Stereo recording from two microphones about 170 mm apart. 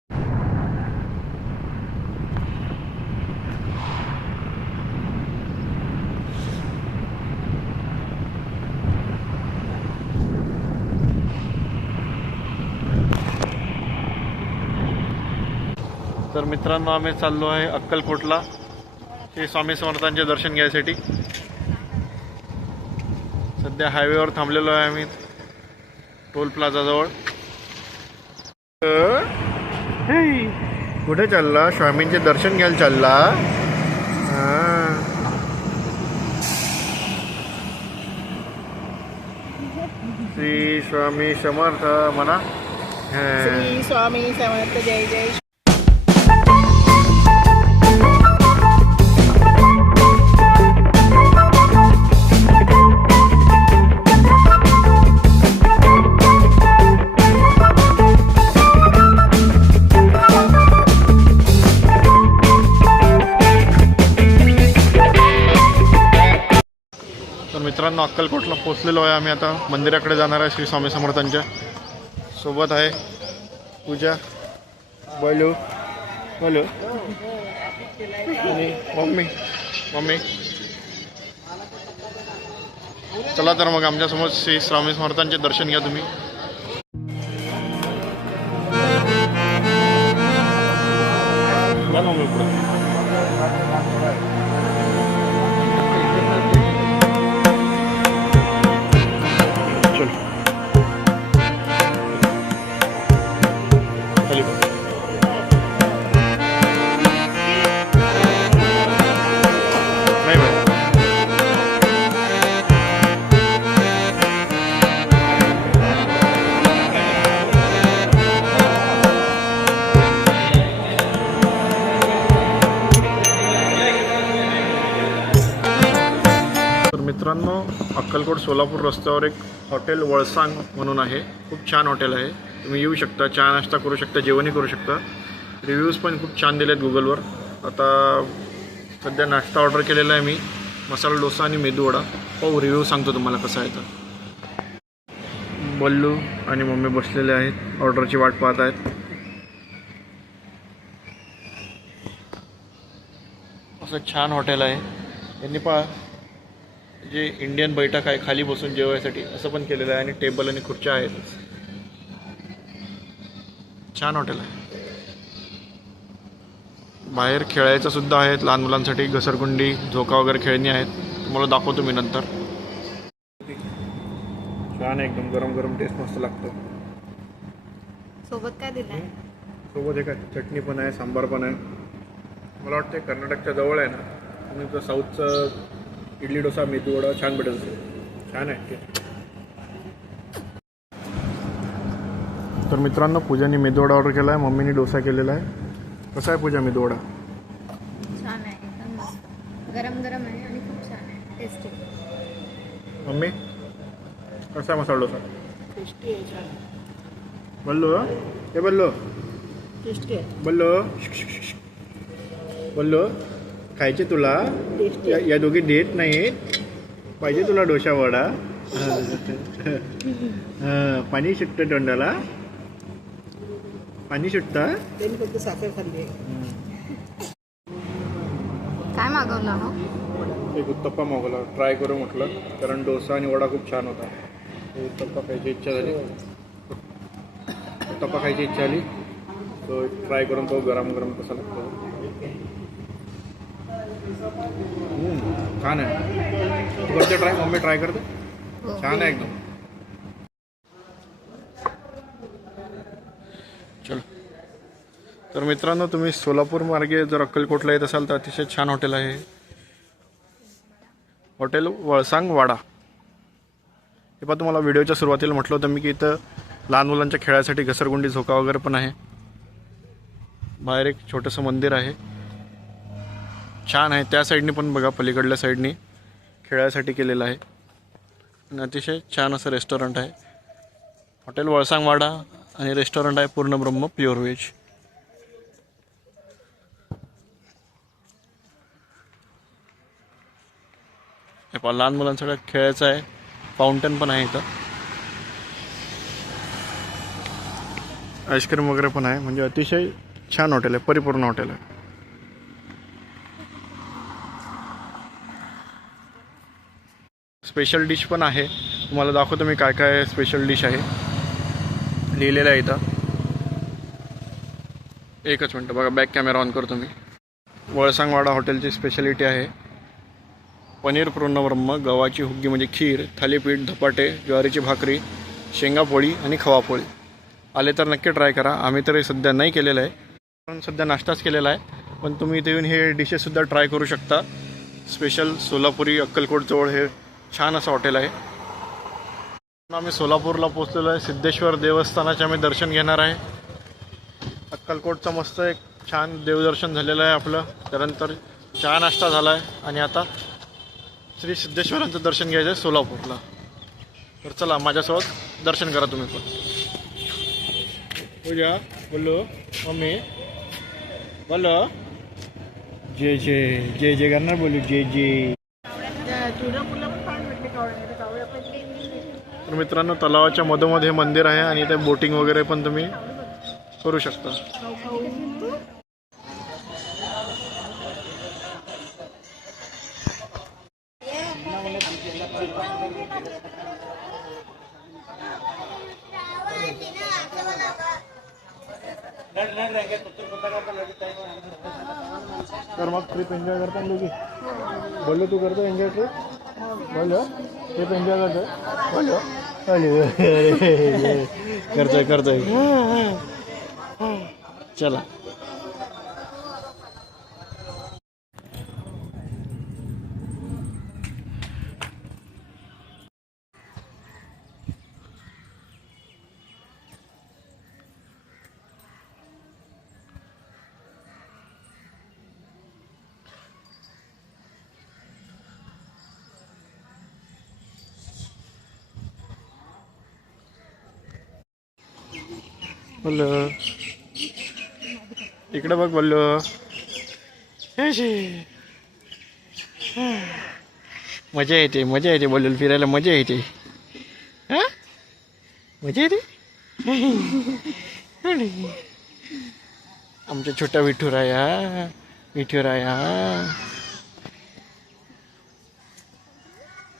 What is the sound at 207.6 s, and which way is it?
Speech, 15° left (ahead or behind).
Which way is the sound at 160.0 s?
10° right (ahead or behind).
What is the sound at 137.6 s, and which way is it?
A man's voice, 5° right (ahead or behind).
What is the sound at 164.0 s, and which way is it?
A man's voice, 5° right (ahead or behind).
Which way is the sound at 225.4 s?
20° right (ahead or behind).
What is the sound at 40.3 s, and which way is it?
Speech, 15° right (ahead or behind).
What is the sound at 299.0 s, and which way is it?
Speech, 25° right (ahead or behind).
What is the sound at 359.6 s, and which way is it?
Speech, 45° left (ahead or behind).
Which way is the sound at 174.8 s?
5° right (ahead or behind).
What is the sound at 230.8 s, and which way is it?
A man's voice, centre (ahead or behind).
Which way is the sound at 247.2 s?
Centre (ahead or behind).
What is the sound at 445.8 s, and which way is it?
Speech, centre (ahead or behind).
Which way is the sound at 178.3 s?
5° right (ahead or behind).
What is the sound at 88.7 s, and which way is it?
Accordion, centre (ahead or behind).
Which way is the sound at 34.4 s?
10° right (ahead or behind).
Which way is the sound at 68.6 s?
5° right (ahead or behind).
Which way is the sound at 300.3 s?
20° right (ahead or behind).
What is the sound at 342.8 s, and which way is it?
A man's voice, centre (ahead or behind).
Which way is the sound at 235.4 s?
5° right (ahead or behind).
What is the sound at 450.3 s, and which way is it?
Speech, 5° left (ahead or behind).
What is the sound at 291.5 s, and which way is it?
A man's voice, centre (ahead or behind).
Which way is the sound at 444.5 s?
Centre (ahead or behind).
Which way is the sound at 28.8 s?
10° right (ahead or behind).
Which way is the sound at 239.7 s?
10° right (ahead or behind).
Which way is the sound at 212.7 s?
Centre (ahead or behind).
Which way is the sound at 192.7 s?
20° left (ahead or behind).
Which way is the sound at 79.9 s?
15° left (ahead or behind).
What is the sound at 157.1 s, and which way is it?
A man's voice, centre (ahead or behind).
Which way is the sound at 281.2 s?
5° right (ahead or behind).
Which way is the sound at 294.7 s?
60° right (ahead or behind).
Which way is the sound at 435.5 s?
5° right (ahead or behind).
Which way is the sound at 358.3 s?
45° left (ahead or behind).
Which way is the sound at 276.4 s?
10° right (ahead or behind).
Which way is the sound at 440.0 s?
Centre (ahead or behind).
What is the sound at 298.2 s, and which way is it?
Speech, 5° right (ahead or behind).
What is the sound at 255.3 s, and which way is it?
A man's voice, 5° right (ahead or behind).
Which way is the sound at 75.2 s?
40° left (ahead or behind).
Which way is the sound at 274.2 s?
Centre (ahead or behind).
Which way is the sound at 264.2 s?
10° right (ahead or behind).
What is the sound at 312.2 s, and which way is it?
Speech, 10° right (ahead or behind).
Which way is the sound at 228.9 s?
15° right (ahead or behind).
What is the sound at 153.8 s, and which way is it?
Speech, 10° right (ahead or behind).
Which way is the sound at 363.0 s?
40° left (ahead or behind).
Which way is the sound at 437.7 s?
Centre (ahead or behind).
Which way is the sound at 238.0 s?
5° right (ahead or behind).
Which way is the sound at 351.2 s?
5° right (ahead or behind).